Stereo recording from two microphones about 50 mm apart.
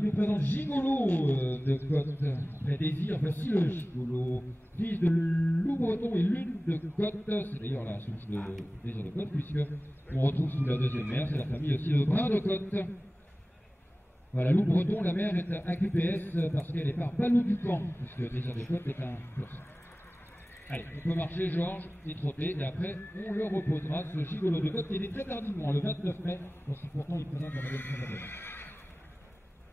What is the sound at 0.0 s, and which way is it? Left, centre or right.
A man's voice, left.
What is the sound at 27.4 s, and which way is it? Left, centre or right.
Speech, left.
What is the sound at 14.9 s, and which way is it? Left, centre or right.
A man's voice, left.